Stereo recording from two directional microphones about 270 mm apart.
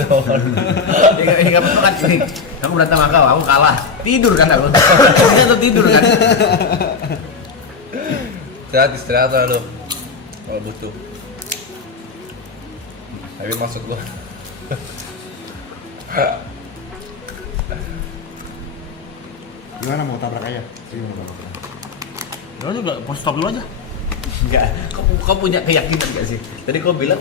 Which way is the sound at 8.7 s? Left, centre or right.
Right.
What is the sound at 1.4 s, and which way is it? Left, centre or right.
A man's voice, left.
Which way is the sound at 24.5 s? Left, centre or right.
Left.